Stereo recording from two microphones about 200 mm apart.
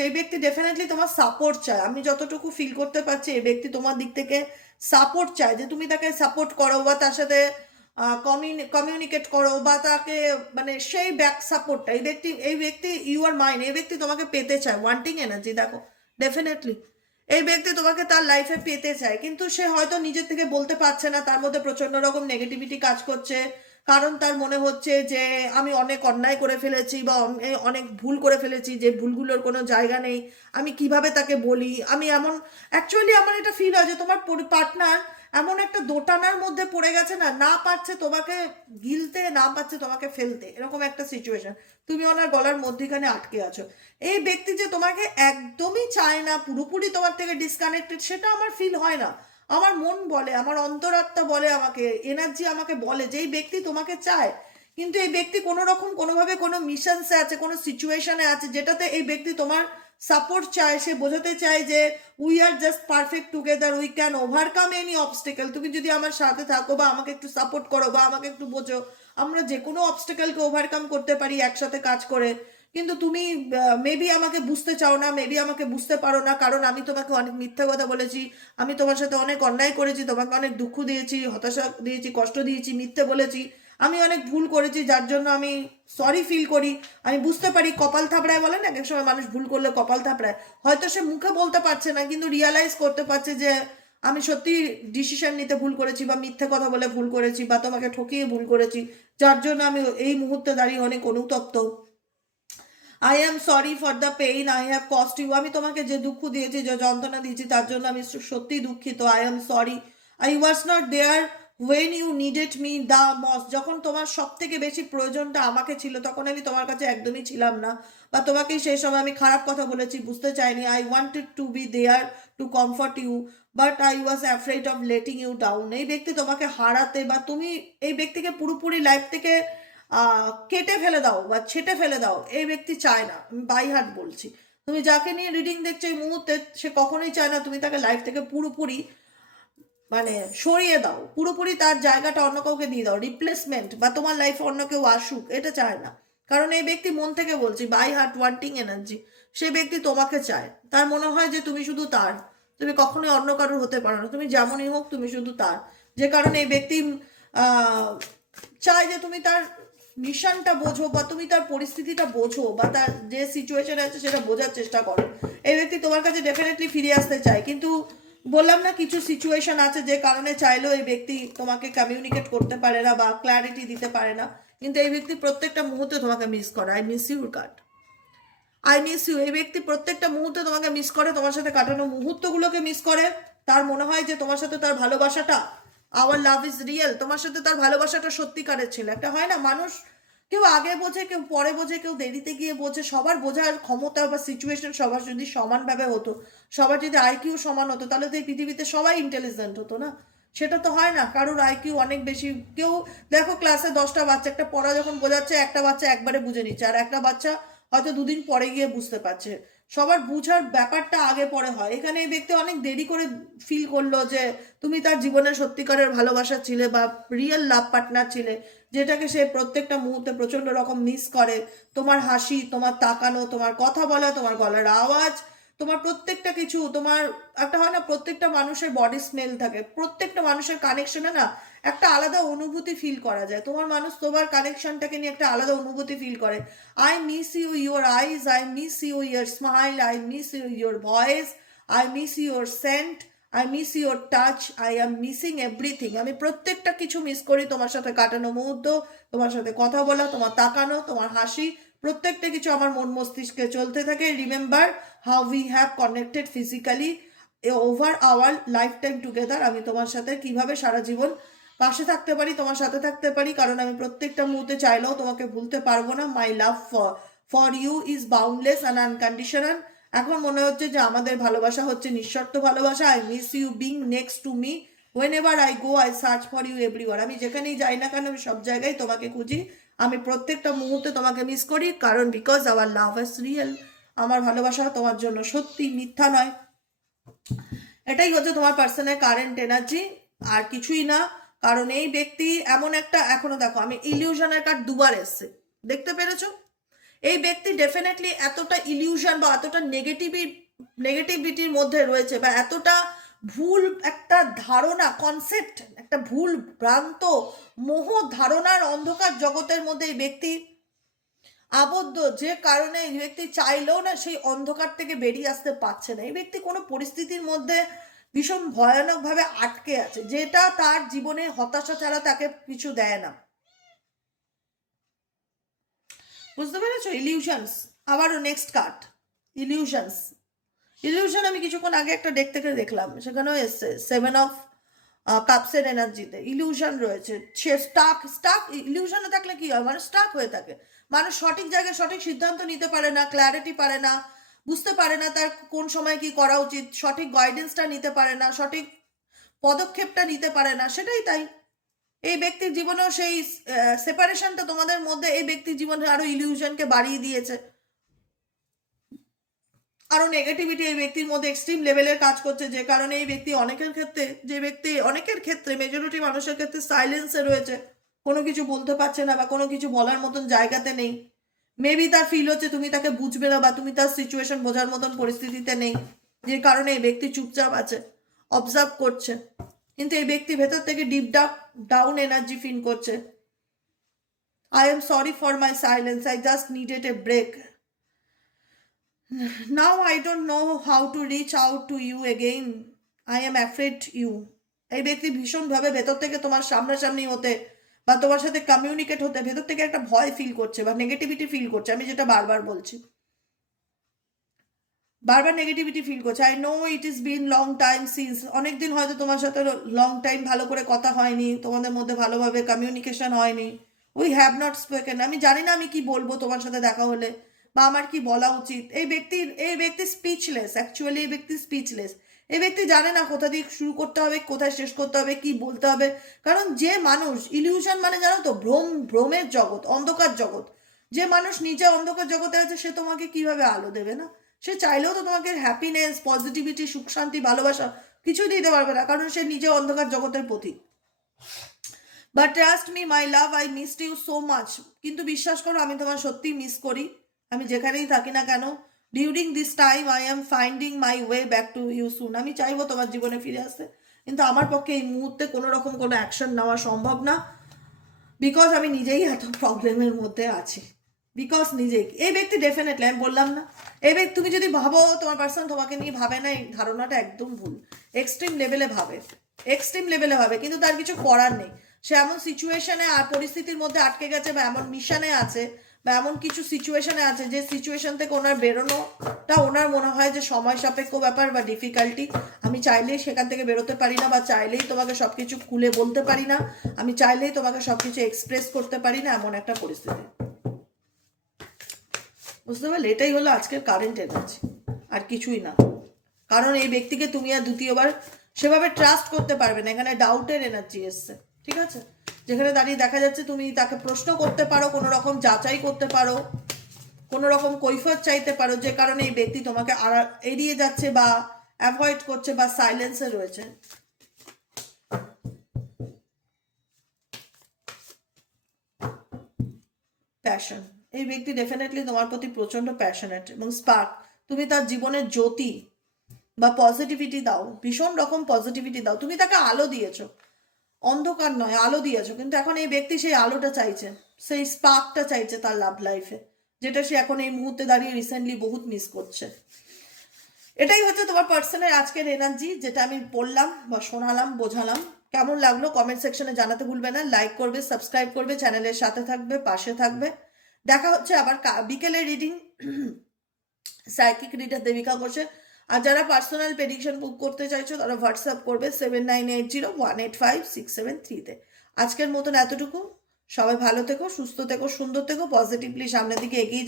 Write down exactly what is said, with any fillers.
এই ব্যক্তি ডেফিনেটলি তোমার সাপোর্ট চায়, আমি যতটুকু ফিল করতে পারছি এই ব্যক্তি তোমার দিক থেকে সাপোর্ট চায়, যে তুমি তাকে সাপোর্ট করো বা তার সাথে কমিউনিকেট করো বা তাকে মানে সেই ব্যাক সাপোর্টটা এই ব্যক্তি এই ব্যক্তি ইউ আর মাইন্ড, এই ব্যক্তি তোমাকে পেতে চায়, ওয়ান্টিং এনার্জি দেখো ডেফিনেটলি এই ব্যক্তি তোমাকে তার লাইফে পেতে চায়, কিন্তু সে হয়তো নিজের থেকে বলতে পারছে না, তার মধ্যে প্রচন্ড রকম নেগেটিভিটি কাজ করছে, কারণ তার মনে হচ্ছে যে আমি অনেক অন্যায় করে ফেলেছি বা অনেক ভুল করে ফেলেছি, যে ভুলগুলোর কোনো জায়গা নেই, আমি কিভাবে তাকে বলি, আমি এমন অ্যাকচুয়ালি আমার এটা ফিল হয় যে তোমার পার্টনার এমন একটা দোটানার মধ্যে পড়ে গেছে না, না পারছে তোমাকে গিলতে, না পারছে তোমাকে ফেলতে, এরকম একটা সিচুয়েশন, তুমি ওনার গলার মধ্যখানে আটকে আছো। এই ব্যক্তি যে তোমাকে একদমই চায় না, পুরোপুরি তোমার থেকে ডিসকানেক্টেড, সেটা আমার ফিল হয় না, আমার মন বলে, আমার অন্তরাত্মা বলে, আমাকে এনার্জি আমাকে বলে যে এই ব্যক্তি তোমাকে চায়, কিন্তু এই ব্যক্তি কোনো রকম কোনোভাবে কোনো মিশনসে আছে, কোনো সিচুয়েশনে আছে যেটাতে এই ব্যক্তি তোমার সাপোর্ট চায়, সে বোঝাতে চায় যে we are just perfect together, we can overcome any obstacle, তুমি যদি আমার সাথে থাকো বা আমাকে একটু সাপোর্ট করো বা আমাকে একটু বোঝো, আমরা যে কোনো অবস্টেকেলকে ওভারকাম করতে পারি একসাথে কাজ করে, কিন্তু তুমি মেবি আমাকে বুঝতে চাও না, মেবি আমাকে বুঝতে পারো না, কারণ আমি তোমাকে অনেক মিথ্যা কথা বলেছি, আমি তোমার সাথে অনেক অন্যায় করেছি, তোমাকে অনেক দুঃখ দিয়েছি, হতাশা দিয়েছি, কষ্ট দিয়েছি, মিথ্যে বলেছি, আমি অনেক ভুল করেছি, যার জন্য আমি সরি ফিল করি, আমি বুঝতে পারি, কপাল থাপড়ায় বলে না এক সময় মানুষ ভুল করলে কপাল থাপড়ায়, হয়তো সে মুখে বলতে পারছে না কিন্তু রিয়ালাইজ করতে পারছে যে আমি সত্যি ডিসিশন নিতে ভুল করেছি বা মিথ্যে কথা বলে ভুল করেছি বা তোমাকে ঠকিয়ে ভুল করেছি, যার জন্য আমি এই মুহূর্তে দাঁড়িয়ে অনেক অনুতপ্ত। I am sorry for the pain I have cost you, আমি তোমাকে যে দুঃখ দিয়েছি, যে যন্ত্রণা দিয়েছি, তার জন্য আমি সত্যিই দুঃখিত। I am sorry, I was not there when you needed me the most, যখন তোমার সব থেকে বেশি প্রয়োজনটা আমাকে ছিল তখন আমি তোমার কাছে একদমই ছিলাম না, বা তোমাকে সেই সময় আমি খারাপ কথা বলেছি, বুঝতে চাইনি। I wanted to be there to comfort you but I was afraid of letting you down, এই ব্যক্তি তোমাকে হারাতে বা তুমি এই ব্যক্তিকে পুরোপুরি লাইফ থেকে কেটে ফেলে দাও বা ছেটে ফেলে দাও, এই ব্যক্তি চায় না, আমি বাই হার্ট বলছি। তুমি যাকে নিয়ে রিডিং দেখছো এই মুহূর্তে, সে কখনোই চায় না তুমি তাকে লাইফ থেকে পুরোপুরি মানে সরিয়ে দাও, পুরোপুরি তার জায়গাটা অন্য কাউকে দিয়ে দাও, রিপ্লেসমেন্ট বা তোমার লাইফে অন্য কেউ আসুক, এটা চায় না, কারণ এই ব্যক্তি মন থেকে বলছি বাই হার্ট ওয়ান্টিং এনার্জি, সে ব্যক্তি তোমাকে চায়, তার মনে হয় যে তুমি শুধু তার, তুমি কখনোই অন্য কারোর হতে পারো না, তুমি যেমনই হোক তুমি শুধু তার, যে কারণে এই ব্যক্তি চায় যে তুমি তার মিশনটা বোঝো বা তুমি তার পরিস্থিতিটা বোঝো বা তার যে সিচুয়েশন আছে সেটা বোঝার চেষ্টা করো। এই ব্যক্তি তোমার কাছে ডেফিনেটলি ফিরে আসতে চায়, কিন্তু বললাম না কিছু সিচুয়েশন আছে যে কারণে চাইলেও এই ব্যক্তি তোমাকে কমিউনিকেট করতে পারে না বা ক্ল্যারিটি দিতে পারে না, কিন্তু এই ব্যক্তি প্রত্যেকটা মুহূর্তে তোমাকে মিস করে। I miss your card, I miss you, এই ব্যক্তি প্রত্যেকটা মুহূর্তে তোমাকে মিস করে, তোমার সাথে কাটানো মুহূর্তগুলোকে মিস করে, তার মনে হয় যে তোমার সাথে তার ভালোবাসাটা, আওয়ার লাভ ইজ রিয়েল, তোমার সাথে তার ভালোবাসাটা সত্যিকারের ছিল। একটা হয় না মানুষ কেউ আগে বোঝে, কেউ পরে বোঝে, কেউ দেরিতে গিয়ে বোঝে, সবার বোঝার ক্ষমতা বা সিচুয়েশন সবার যদি সমানভাবে হতো, সবার যদি আইকিউ সমান হতো, তাহলে তো এই পৃথিবীতে সবাই ইন্টেলিজেন্ট হতো না, সেটা তো হয় না, কারোর আইকিউ অনেক বেশি। কেউ দেখো ক্লাসে দশটা বাচ্চা একটা পড়া যখন বোঝাচ্ছে, একটা বাচ্চা একবারে বুঝে নিচ্ছে আর একটা বাচ্চা হয়তো দুদিন পরে গিয়ে বুঝতে পারছে, সবার বুঝার ব্যাপারটা আগে পরে হয়। এখানে এই ব্যক্তি অনেক দেরি করে ফিল করলো যে তুমি তার জীবনের সত্যিকারের ভালোবাসা ছিলে বা রিয়েল লাভ পার্টনার ছিলে, যেটাকে সে প্রত্যেকটা মুহূর্তে প্রচন্ড রকম মিস করে। তোমার হাসি, তোমার তাকানো, তোমার কথা বলা, তোমার গলার আওয়াজ, তোমার প্রত্যেকটা কিছু, তোমার একটা হয় না প্রত্যেকটা মানুষের বডি স্মেল থাকে, প্রত্যেকটা মানুষের কানেকশনে না একটা আলাদা অনুভূতি ফিল করা যায়, তোমার মানুষ তোমার কানেকশনটাকে নিয়ে একটা আলাদা অনুভূতি ফিল করে। I miss you your eyes, I miss you your smile, I miss you your voice, I miss your Saint, I miss your touch, I am missing everything, আমি প্রত্যেকটা কিছু মিস করি, তোমার সাথে কাটানো মুহূর্ত, তোমার সাথে কথা বলা, তোমার তাকানো, তোমার হাসি, প্রত্যেকটা কিছু আমার মন মস্তিষ্কে চলতে থাকে। Remember how we have connected physically over our life time together, আমি তোমার সাথে কিভাবে সারা জীবন পাশে থাকতে পারি, তোমার সাথে থাকতে পারি, কারণ আমি প্রত্যেকটা মুহূর্তে চাইলেও তোমাকে ভুলতে পারবো না। মাই love for you is boundless and unconditional, এখন মনে হচ্ছে যে আমাদের ভালোবাসা হচ্ছে নিঃশর্ত ভালোবাসা। I miss you being next to me when ever I go, I search for you everywhere, আমি যেখানেই যাই না কেন আমি সব জায়গায় তোমাকে খুঁজি, আমি প্রত্যেকটা মুহূর্তে তোমাকে মিস করি, কারণ because our love is real, আমার ভালোবাসা তোমার জন্য সত্যি, মিথ্যা নয়। এটাই হচ্ছে তোমার পার্সনের কারেন্ট এনার্জি, আর কিছুই না। কারণ এই ব্যক্তি এমন একটা, এখনো দেখো আমি ইলিউশনের কার্ড দুবার এসছে, দেখতে পেরেছো? এই ব্যক্তি ডেফিনেটলি এতটা ইলিউশন বা এতটা নেগেটিভি নেগেটিভিটির মধ্যে রয়েছে, বা এতটা ভুল একটা ধারণা, কনসেপ্ট, একটা ভুল ভ্রান্ত মোহ ধারণার অন্ধকার জগতের মধ্যে এই ব্যক্তি আবদ্ধ, যে কারণে এই ব্যক্তি চাইলেও না সেই অন্ধকার থেকে বেরিয়ে আসতে পারছে না। এই ব্যক্তি কোনো পরিস্থিতির মধ্যে ভীষণ ভয়ানকভাবে আটকে আছে, যেটা তার জীবনে হতাশা ছাড়া তাকে কিছু দেয় না। বুঝতে পেরেছো? ইলিউশনস। আবারও নেক্সট কার্ড, ইলিউশনস। ইলিউশন আমি কিছুক্ষণ আগে একটা ডেক থেকে দেখলাম, সেখানেও এসছে সেভেন অফ কাপসের এনার্জিতে ইলিউশন রয়েছে। সে স্টাক স্টাক ইলিউশনে থাকলে কি হয়, মানুষ স্টাক হয়ে থাকে, মানুষ সঠিক জায়গায় সঠিক সিদ্ধান্ত নিতে পারে না, ক্ল্যারিটি পারে না, বুঝতে পারে না তার কোন সময় কি করা উচিত, সঠিক গাইডেন্সটা নিতে পারে না, সঠিক পদক্ষেপটা নিতে পারে না। সেটাই তাই এই ব্যক্তির জীবনেও সেই সেপারেশনটা তোমাদের মধ্যে এই ব্যক্তির জীবনে আরো ইলিউশনকে বাড়িয়ে দিয়েছে, আরো নেগেটিভিটি এই ব্যক্তির মধ্যে এক্সট্রিম লেভেলের কাজ করছে, যে কারণে এই ব্যক্তি অনেকের ক্ষেত্রে যে ব্যক্তি অনেকের ক্ষেত্রে মেজরিটি মানুষের ক্ষেত্রে সাইলেন্সে রয়েছে, কোনো কিছু বলতে পারছে না বা কোনো কিছু বলার মতন জায়গাতে নেই। মেবি তার ফিল হচ্ছে তুমি তাকে বুঝবে না বা তুমি তার সিচুয়েশন বোঝার মতন পরিস্থিতিতে নেই, যে কারণে এই ব্যক্তি চুপচাপ আছে, অবজার্ভ করছে। কিন্তু এই ব্যক্তি ভেতর থেকে deep down down energy feel করছে। I am sorry for my silence, I just needed A break. Now I don't know how to reach out to you again. I am afraid you. এই ব্যক্তি ভীষণভাবে ভেতর থেকে তোমার সামনাসামনি হতে বা তোমার সাথে কমিউনিকেট হতে ভেতর থেকে একটা ভয় ফিল করছে বা নেগেটিভিটি ফিল করছে। আমি যেটা বারবার বলছি, বারবার নেগেটিভিটি ফিল করছে। I know it is been long time since, অনেকদিন হয়তো তোমার সাথে লং টাইম ভালো করে কথা হয়নি, তোমাদের মধ্যে ভালোভাবে কমিউনিকেশন হয়নি। We have not spoken. আমি জানি না আমি কি বলবো তোমার সাথে দেখা হলে, বা আমার কি বলা উচিত। এই ব্যক্তির এই ব্যক্তি স্পিচলেস, অ্যাকচুয়ালি এই ব্যক্তি স্পিচলেস। এই ব্যক্তি জানে না কোথা দিয়ে শুরু করতে হবে, কোথায় শেষ করতে হবে, কি বলতে হবে। কারণ যে মানুষ ইলিউশন মানে জানো তো ভ্রম, ভ্রমের জগৎ, অন্ধকার জগৎ। যে মানুষ নিজে অন্ধকার জগতে আছে সে তোমাকে কিভাবে আলো দেবে না? সে চাইলেও তো তোমাকে হ্যাপিনেস, পজিটিভিটি, সুখ শান্তি, ভালোবাসা কিছু দিতে পারবে না, কারণ সে নিজে অন্ধকার জগতের পথিক। But trust me my love, I missed you so much. কিন্তু বিশ্বাস করো আমি তোমার সত্যি মিস করি, আমি যেখানেই থাকি না কেন। During this time I am finding my way back to you soon. আমি চাইবো তোমার জীবনে ফিরে আসতে, কিন্তু আমার পক্ষে এই মুহূর্তে কোনো রকম কোনো অ্যাকশন নেওয়া সম্ভব না, বিকজ আমি নিজেই এত প্রবলেমের মধ্যে আছি। বিকজ নিজেই এই ব্যক্তি ডেফিনেটলি, আমি বললাম না, এই ব্যক্তি তুমি যদি ভাবো তোমার পার্সন তোমাকে নিয়ে ভাবে না, এই ধারণাটা একদম ভুল। এক্সট্রিম লেভেলে ভাবে, এক্সট্রিম লেভেলে ভাবে, কিন্তু তার কিছু করার নেই। সে এমন সিচুয়েশনে আর পরিস্থিতির মধ্যে আটকে গেছে, বা এমন মিশনে আছে, বা এমন কিছু সিচুয়েশনে আছে যে সিচুয়েশন থেকে ওনার বেরোনোটা ওনার মনে হয় যে সময় সাপেক্ষ ব্যাপার বা ডিফিকাল্টি। আমি চাইলেই সেখান থেকে বেরোতে পারি না, বা চাইলেই তোমাকে সব কিছু খুলে বলতে পারি না, আমি চাইলেই তোমাকে সব কিছু এক্সপ্রেস করতে পারি না, এমন একটা পরিস্থিতি। বুঝতে পারলে? এটাই হলো আজকের কারেন্ট এনার্জি, আর কিছুই না। কারণ এই ব্যক্তিকে তুমি আর দ্বিতীয়বার সেভাবে ট্রাস্ট করতে পারবে না। এখানে ডাউটের এনার্জি এসছে, ঠিক আছে? যেখানে দাঁড়িয়ে দেখা যাচ্ছে তুমি তাকে প্রশ্ন করতে পারো, কোনো রকম যাচাই করতে পারো, কোনো রকম কৈফিয়ত চাইতে পারো, যে কারণে এই ব্যক্তি তোমাকে এড়িয়ে যাচ্ছে বা অ্যাভয়েড করছে বা সাইলেন্সে রয়েছে। প্যাশন, এই ব্যক্তি ডেফিনেটলি তোমার প্রতি প্রচন্ড প্যাশনেট এবং স্পার্ক। তুমি তার জীবনের জ্যোতি বা পজিটিভিটি দাও, ভীষণ রকম পজিটিভিটি দাও। তুমি তাকে আলো দিয়েছো, অন্ধকার নয়, আলো দিয়েছো। কিন্তু এখন এই ব্যক্তি সেই আলোটা চাইছে, সেই স্পার্কটা চাইছে তার লাভ লাইফে, যেটা সে এখন এই মুহূর্তে দাঁড়িয়ে রিসেন্টলি বহুত মিস করছে। এটাই হচ্ছে তোমার পার্সনের আজকের এনার্জি, যেটা আমি বললাম বা শোনালাম, বোঝালাম। কেমন লাগলো কমেন্ট সেকশনে জানাতে ভুলবে না। লাইক করবে, সাবস্ক্রাইব করবে, চ্যানেলের সাথে থাকবে, পাশে থাকবে। দেখা হচ্ছে আবার বিকেলে রিডিং, সাইকিক রিডার দেবিকা ঘোষে। আর যারা পার্সোনাল প্রেডিকশন বুক করতে চাইছো তারা হোয়াটসঅ্যাপ করবে seven nine eight zero one eight five six seven থ্রিতে। আজকের মতন এতটুকু। সবাই ভালো থেকো, সুস্থ থেকো, সুন্দর থেকো, পজিটিভলি সামনের দিকে এগিয়ে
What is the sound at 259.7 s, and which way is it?
A woman's voice, 50° right (ahead or behind).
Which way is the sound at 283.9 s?
50° right (ahead or behind).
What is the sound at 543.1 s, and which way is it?
A woman's voice, 45° right (ahead or behind).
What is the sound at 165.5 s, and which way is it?
A woman's voice, 45° right (ahead or behind).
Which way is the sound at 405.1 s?
50° right (ahead or behind).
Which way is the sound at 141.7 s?
50° right (ahead or behind).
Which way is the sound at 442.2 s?
45° right (ahead or behind).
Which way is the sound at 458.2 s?
50° right (ahead or behind).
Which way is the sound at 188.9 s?
50° right (ahead or behind).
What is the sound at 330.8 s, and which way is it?
A woman's voice, 45° right (ahead or behind).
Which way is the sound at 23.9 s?
45° right (ahead or behind).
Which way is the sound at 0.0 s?
45° right (ahead or behind).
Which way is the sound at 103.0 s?
45° right (ahead or behind).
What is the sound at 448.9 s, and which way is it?
A woman's voice, 45° right (ahead or behind).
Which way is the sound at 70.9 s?
45° right (ahead or behind).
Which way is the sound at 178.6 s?
55° right (ahead or behind).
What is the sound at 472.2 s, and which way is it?
A woman's voice, 50° right (ahead or behind).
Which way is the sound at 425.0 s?
50° right (ahead or behind).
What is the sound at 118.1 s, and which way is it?
Speech, 45° right (ahead or behind).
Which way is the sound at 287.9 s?
45° right (ahead or behind).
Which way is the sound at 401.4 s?
45° right (ahead or behind).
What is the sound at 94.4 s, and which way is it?
Speech, 50° right (ahead or behind).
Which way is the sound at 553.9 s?
50° right (ahead or behind).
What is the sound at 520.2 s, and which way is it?
A woman's voice, 50° right (ahead or behind).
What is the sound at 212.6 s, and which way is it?
Speech, 50° right (ahead or behind).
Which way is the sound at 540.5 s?
50° right (ahead or behind).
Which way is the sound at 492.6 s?
50° right (ahead or behind).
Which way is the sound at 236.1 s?
50° right (ahead or behind).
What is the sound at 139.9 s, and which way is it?
Speech, 50° right (ahead or behind).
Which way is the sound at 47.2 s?
50° right (ahead or behind).